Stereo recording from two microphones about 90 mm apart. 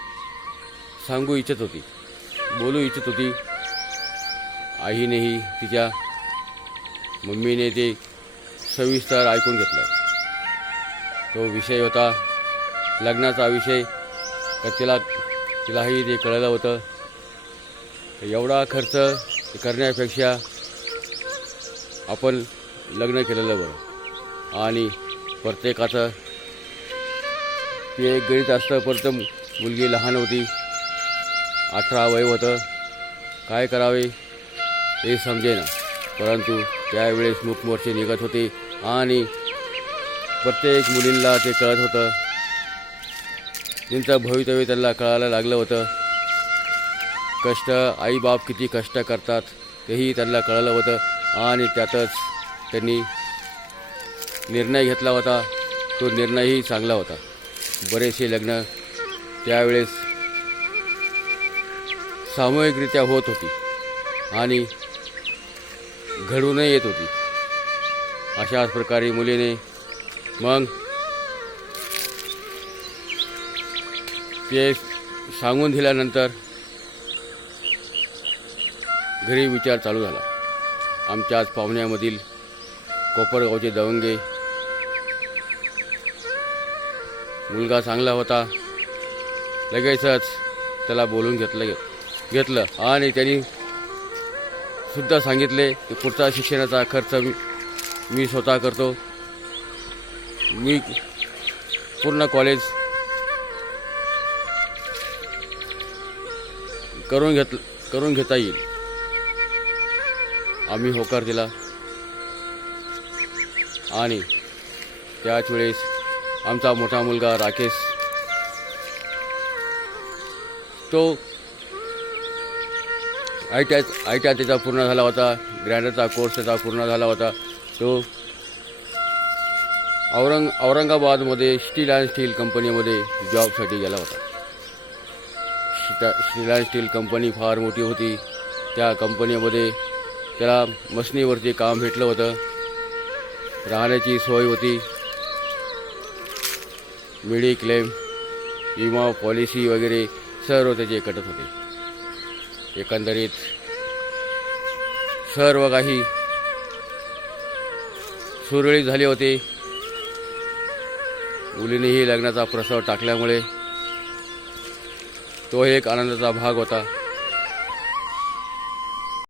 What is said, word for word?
सांगू इच्छित होती, बोलू इच्छित होती. आईनेही तिच्या मम्मीने ते सविस्तर ऐकून घेतलं. तो विषय होता लग्नाचा विषय. का तिला तिलाही ते कळलं होतं. एवढा खर्च करण्यापेक्षा आपण लग्न केलेलं बरं. आणि प्रत्येकाचं ते एक गणित असतं. परत मुलगी लहान होती, अठरा वय होतं. काय करावे हे समजेना. परंतु त्यावेळेस मुखमोर्चे निघत होते आणि प्रत्येक मुलींना ते कळत होतं. त्यांचं भवितव्य त्यांना कळायला लागलं होतं. कष्ट आईबाप किती कष्ट करतात तेही त्यांना कळलं होतं. आणि त्यातच त्यांनी निर्णय घेतला होता. तो निर्णयही चांगला होता. बरेचसे लग्न त्यावेळेस सामूहिकरित्या होत होती आणि घडूनही येत होती. अशाच प्रकारे मुलीने मग ते सांगून दिल्यानंतर घरी विचार चालू झाला. आमच्याच पाहुण्यामधील कोपरगावचे दवंगे, मुलगा चांगला होता. लगेचच त्याला बोलून घेतलं घेतलं आणि त्यांनी सुद्धा सांगितले की पुढचा शिक्षणाचा खर्च मी मी स्वतः करतो. मी पूर्ण कॉलेज करून घेत करून घेता येईल. आम्ही होकार दिला आणि त्याच वेळेस आमचा मोठा मुलगा राकेश तो I T I I T I त्याचा पूर्ण झाला होता. ग्रँडरचा कोर्स त्याचा पूर्ण झाला होता. तो औरंग औरंगाबादमध्ये स्टील अँड स्टील कंपनीमध्ये जॉबसाठी गेला होता. स्टील अँड स्टील कंपनी फार मोठी होती. त्या कंपनीमध्ये त्याला मशनीवरती काम भेटलं होतं. राहण्याची सोय होती. मेडिक्लेम, विमा पॉलिसी वगैरे सर्व त्याचे कटत होते. एकंदरीत सर्व काही सुरळीत झाले होते. मुलीनेही लग्नाचा प्रस्ताव टाकल्यामुळे तो एक आनंदाचा भाग होता.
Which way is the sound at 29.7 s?
5° left (ahead or behind).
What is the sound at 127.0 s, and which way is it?
Speech, 5° right (ahead or behind).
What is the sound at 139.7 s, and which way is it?
Chicken, 55° right (ahead or behind).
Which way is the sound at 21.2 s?
45° right (ahead or behind).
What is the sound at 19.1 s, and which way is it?
Bird, 50° right (ahead or behind).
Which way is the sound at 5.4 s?
35° right (ahead or behind).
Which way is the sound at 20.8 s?
50° right (ahead or behind).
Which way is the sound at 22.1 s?
10° right (ahead or behind).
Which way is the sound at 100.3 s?
50° right (ahead or behind).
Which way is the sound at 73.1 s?
45° right (ahead or behind).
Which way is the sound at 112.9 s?
50° right (ahead or behind).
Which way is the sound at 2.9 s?
40° right (ahead or behind).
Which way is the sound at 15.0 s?
45° right (ahead or behind).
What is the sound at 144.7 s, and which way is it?
Music, 65° right (ahead or behind).